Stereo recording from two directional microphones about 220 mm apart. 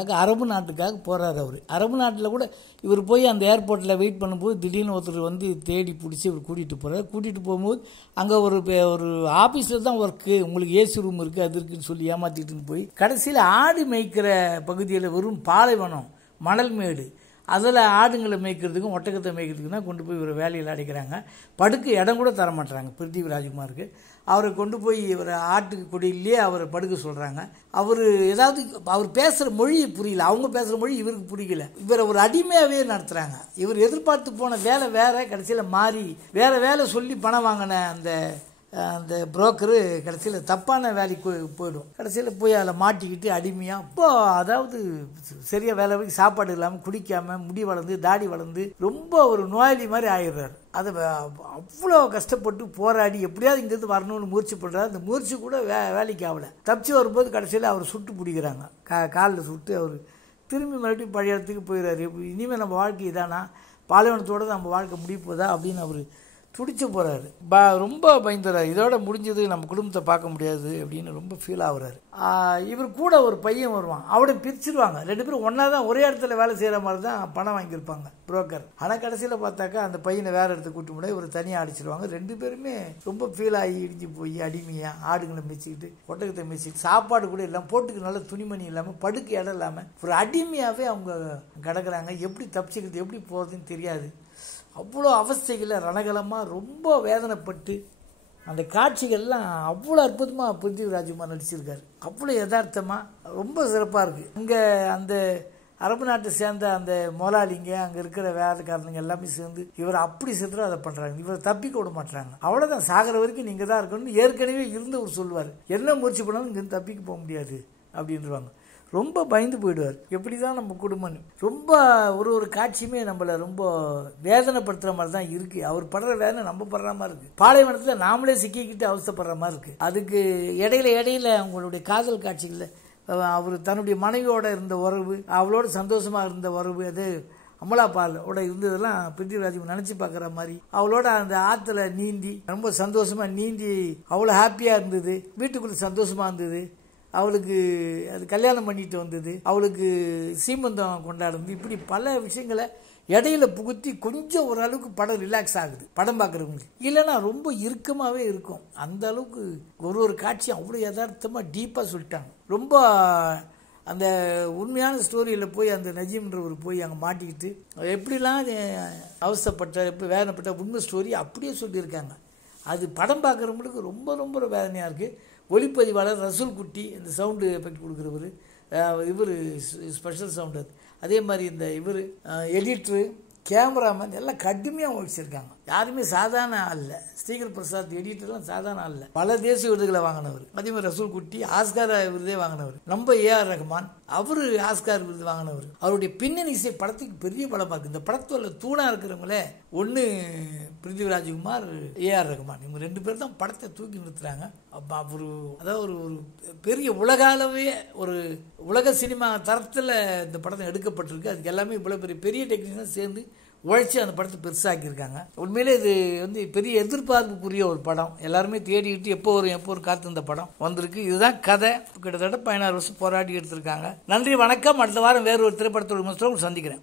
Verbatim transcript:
அரபு நாட்டுக்காக போகிறார் அவர். அரபு நாட்டில் கூட இவர் போய் அந்த ஏர்போர்ட்டில் வெயிட் பண்ணும்போது திடீர்னு ஒருத்தர் வந்து தேடி பிடிச்சி இவர் கூட்டிகிட்டு போகிறார். கூட்டிகிட்டு போகும்போது அங்கே ஒரு ஒரு ஆஃபீஸில் தான் ஒர்க்கு, உங்களுக்கு ஏசி ரூம் இருக்குது அது இருக்குன்னு சொல்லி ஏமாற்றிட்டுன்னு போய் கடைசியில் ஆடு மேய்க்கிற பகுதியில் வெறும் பாலைவனம் மணல் மேடு அதில் ஆடுங்களை மேய்க்கிறதுக்கும் ஒட்டகத்தை மேய்க்கிறதுக்கும் தான் கொண்டு போய் இவரை வேலையில் அடைக்கிறாங்க. படுக்க இடம் கூட தர மாட்டுறாங்க பிருத்திவி ராஜ்குமாருக்கு. அவரை கொண்டு போய் இவர் ஆட்டுக்கு கொடியிலே அவரை படுக்க சொல்கிறாங்க. அவர் ஏதாவது அவர் பேசுகிற மொழி புரியல, அவங்க பேசுகிற மொழி இவருக்கு பிடிக்கல. இவரை ஒரு அடிமையாகவே நடத்துகிறாங்க. இவர் எதிர்பார்த்து போன வேலை வேறு, கடைசியில் மாறி வேறு வேலை சொல்லி பணம் வாங்கின அந்த அந்த புரோக்கரு கடைசியில் தப்பான வேலைக்கு போயிடும். கடைசியில் போய் அதில் மாட்டிக்கிட்டு அடிமையாக இப்போ அதாவது சரியாக வேலை வைக்க சாப்பாடு இல்லாமல் குடிக்காமல் முடி வளர்ந்து தாடி வளர்ந்து ரொம்ப ஒரு நோயாளி மாதிரி ஆயிடுறாரு. அதை அவ்வளோ கஷ்டப்பட்டு போராடி எப்படியாவது இங்கேருந்து வரணும்னு முயற்சி பண்ணுறாரு. அந்த முயற்சி கூட வே வேலைக்கு ஆகலை. தப்பிச்சு வரும்போது கடைசியில் அவர் சுட்டு பிடிக்கிறாங்க. கா காலில் சுட்டு அவர் திரும்பி மறுபடியும் பழைய இடத்துக்கு போயிடுறாரு. இனிமேல் நம்ம வாழ்க்கை இதானா, பாலைவனத்தோடு நம்ம வாழ்க்கை முடிப்பதா அப்படின்னு அவர் துடிச்சு போகிறாரு. பா ரொம்ப பயந்துறாரு. இதோட முடிஞ்சது, நம்ம குடும்பத்தை பார்க்க முடியாது அப்படின்னு ரொம்ப ஃபீல் ஆகுறாரு. இவர் கூட ஒரு பையன் வருவான், அவனை பிரிச்சுடுவாங்க. ரெண்டு பேரும் ஒன்றா தான் ஒரே இடத்துல வேலை செய்கிற மாதிரி தான் பணம் வாங்கியிருப்பாங்க புரோக்கர். ஆனால் கடைசியில் பார்த்தாக்கா அந்த பையனை வேறு இடத்துக்கு கூட்டு முடியாது, இவர் தனியாக அடிச்சிடுவாங்க. ரெண்டு பேருமே ரொம்ப ஃபீல் ஆகி இடிஞ்சு போய் அடிமையாக ஆடுங்களை மிச்சிக்கிட்டு ஒட்டகத்தை மிச்சிக்கிட்டு சாப்பாடு கூட இல்லாமல் போட்டுக்கு நல்ல துணிமணி இல்லாமல் படுக்க இடம் இல்லாமல் ஒரு அடிமையாகவே அவங்க கிடக்குறாங்க. எப்படி தப்பிச்சுக்கிறது எப்படி போகிறதுன்னு தெரியாது. அவ்வளோ அவஸ்தைகளை ரணகலமாக ரொம்ப வேதனைப்பட்டு அந்த காட்சிகள்லாம் அவ்வளோ அற்புதமாக பிருத்திவி ராஜ்குமார் நடிச்சிருக்காரு. அவ்வளோ யதார்த்தமாக ரொம்ப சிறப்பாக இருக்குது. அங்கே அந்த அரபு நாட்டை சேர்ந்த அந்த முதலாளிங்க அங்கே இருக்கிற வேலைக்காரனுங்க எல்லாமே சேர்ந்து இவர் அப்படி சித்திரம் அதை பண்ணுறாங்க. இவரை தப்பிக்க விட மாட்டாங்க. அவ்வளோதான், சாகிற வரைக்கும் நீங்கள் தான் இருக்கணும்னு ஏற்கனவே இருந்தவர் சொல்லுவார். என்ன முயற்சி பண்ணாலும் இங்கேருந்து தப்பிக்க போக முடியாது அப்படின்றவாங்க. ரொம்ப பயந்து போயிடுவார். எப்படி தான் நம்ம குடும்பம் ரொம்ப ஒரு ஒரு காட்சியுமே நம்மளை ரொம்ப வேதனைப்படுத்துகிற மாதிரி தான் இருக்குது. அவர் படுற வேதனை நம்ம படுற மாதிரி இருக்குது. பாலைவனத்தில் நாமளே சிக்கிக்கிட்டு அவசப்படுற மாதிரி இருக்குது. அதுக்கு இடையில இடையில அவங்களுடைய காதல் காட்சிகளில் அவர் தன்னுடைய மனைவியோட இருந்த உறவு, அவளோட சந்தோஷமாக இருந்த உறவு, அது அமலா பாலோட இருந்ததெல்லாம் பிருத்திவி ராஜ்குமார் நினச்சி பார்க்குற மாதிரி அவளோட அந்த ஆற்றுல நீந்தி ரொம்ப சந்தோஷமாக நீந்தி அவ்வளோ ஹாப்பியாக இருந்தது. வீட்டுக்குள்ளே சந்தோஷமாக இருந்தது. அவளுக்கு அது கல்யாணம் பண்ணிட்டு வந்தது, அவளுக்கு சீமந்தம் கொண்டாடுறது, இப்படி பல விஷயங்களை இடையில புகுத்தி கொஞ்சம் ஓரளவுக்கு படம் ரிலாக்ஸ் ஆகுது படம் பார்க்குறவங்களுக்கு. இல்லைன்னா ரொம்ப இறுக்கமாகவே இருக்கும். அந்த அளவுக்கு ஒரு ஒரு காட்சியும் அவ்வளோ யதார்த்தமாக டீப்பாக சொல்லிட்டாங்க. ரொம்ப அந்த உண்மையான ஸ்டோரியில் போய் அந்த நஜீம்ன்றவர் போய் அங்கே மாட்டிக்கிட்டு எப்படிலாம் அவசரப்பட்ட எப்படி வேதனைப்பட்ட உண்மை ஸ்டோரி அப்படியே சொல்லியிருக்காங்க. அது படம் பார்க்குறவங்களுக்கு ரொம்ப ரொம்ப வேதனையாக இருக்குது. ஒளிப்பதிவாளர் ரசூல் குட்டி இந்த சவுண்டு எஃபெக்ட் கொடுக்குறவர், இவர் ஸ்பெஷல் சவுண்டு, அதே மாதிரி இந்த இவர் எடிட்ரு கேமராமேன் எல்லாம் கடுமையாக ஒழிச்சிருக்காங்க. யாருமே சாதாரண ஆள் இல்லை. ஸ்ரீகர் பிரசாத் எடிட்டர்லாம் சாதாரண ஆள் இல்லை. பல தேசிய விருதுகளை வாங்கினவர். அதே மாதிரி ரசூல் குட்டி ஆஸ்கார் விருதே வாங்கினவர். நம்ம A R Rahman our Oscar விருது வாங்கினவர். அவருடைய பின்னணி இசை படத்துக்கு பெரிய படமாக இருக்குது. இந்த படத்தில் தூணாக இருக்கிறவங்களே ஒன்று பிருத்திவி ராஜ்குமார், ஏ ஆர் ரஹ்மான், இவங்க ரெண்டு பேர் தான் படத்தை தூக்கி நிறுத்துறாங்க. அப்போ ஒரு அதாவது ஒரு ஒரு பெரிய உலக அளவே ஒரு உலக சினிமா தரத்தில் இந்த படத்தை எடுக்கப்பட்டிருக்கு. அதுக்கு எல்லாமே இவ்வளோ பெரிய பெரிய டெக்னீஷியன் சேர்ந்து உழைச்சி அந்த படத்தை பெருசாக்கியிருக்காங்க. உண்மையிலே இது வந்து பெரிய எதிர்பார்ப்புக்குரிய ஒரு படம். எல்லாருமே தேடிக்கிட்டு எப்போ வரும் எப்போ ஒரு காத்து இந்த படம் வந்திருக்கு. இதுதான் கதை. கிட்டத்தட்ட பதினாறு வருஷம் போராடி எடுத்திருக்காங்க. நன்றி, வணக்கம். அடுத்த வாரம் வேறு ஒரு திரைப்படத்தோடு சந்திக்கிறேன்.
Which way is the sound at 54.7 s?
15° left (ahead or behind).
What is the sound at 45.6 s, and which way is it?
Speech, 15° left (ahead or behind).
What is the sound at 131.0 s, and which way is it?
A woman's voice, 20° left (ahead or behind).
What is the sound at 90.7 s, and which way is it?
A woman's voice, 15° left (ahead or behind).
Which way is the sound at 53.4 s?
Centre (ahead or behind).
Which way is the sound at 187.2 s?
15° left (ahead or behind).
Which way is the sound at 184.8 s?
45° left (ahead or behind).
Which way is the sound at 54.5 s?
Centre (ahead or behind).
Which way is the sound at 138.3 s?
10° left (ahead or behind).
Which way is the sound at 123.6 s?
20° left (ahead or behind).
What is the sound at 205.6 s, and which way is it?
A woman's voice, 20° left (ahead or behind).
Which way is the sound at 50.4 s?
15° left (ahead or behind).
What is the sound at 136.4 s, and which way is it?
A man's voice, 20° left (ahead or behind).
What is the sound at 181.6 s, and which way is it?
Speech, 20° left (ahead or behind).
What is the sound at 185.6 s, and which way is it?
Speech, 15° left (ahead or behind).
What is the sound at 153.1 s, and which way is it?
A man's voice, 20° left (ahead or behind).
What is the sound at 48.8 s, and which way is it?
Speech, 15° left (ahead or behind).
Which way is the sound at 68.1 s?
10° left (ahead or behind).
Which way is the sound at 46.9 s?
Centre (ahead or behind).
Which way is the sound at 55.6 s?
15° left (ahead or behind).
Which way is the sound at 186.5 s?
25° left (ahead or behind).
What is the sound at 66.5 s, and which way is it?
Speech, 10° left (ahead or behind).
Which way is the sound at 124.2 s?
10° left (ahead or behind).